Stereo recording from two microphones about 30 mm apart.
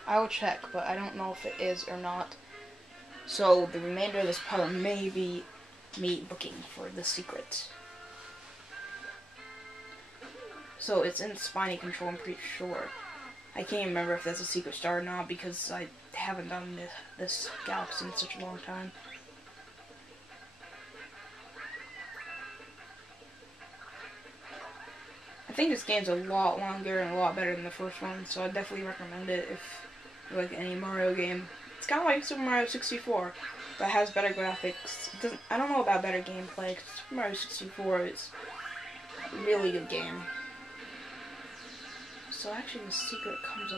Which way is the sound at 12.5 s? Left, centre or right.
Centre.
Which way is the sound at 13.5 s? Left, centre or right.
Left.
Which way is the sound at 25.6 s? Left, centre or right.
Left.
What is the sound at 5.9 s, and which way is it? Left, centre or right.
Speech, left.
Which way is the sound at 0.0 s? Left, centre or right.
Centre.